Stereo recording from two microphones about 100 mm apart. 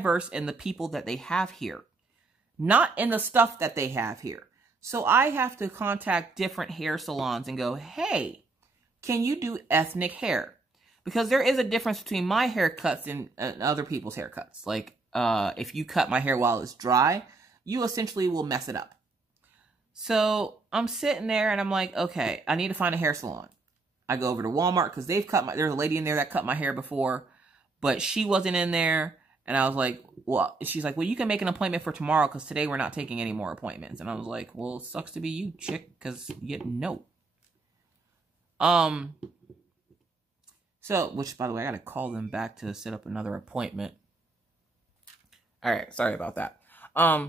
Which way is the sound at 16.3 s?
25° right (ahead or behind).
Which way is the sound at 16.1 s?
10° right (ahead or behind).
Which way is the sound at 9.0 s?
30° right (ahead or behind).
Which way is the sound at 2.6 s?
15° right (ahead or behind).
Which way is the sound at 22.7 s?
20° right (ahead or behind).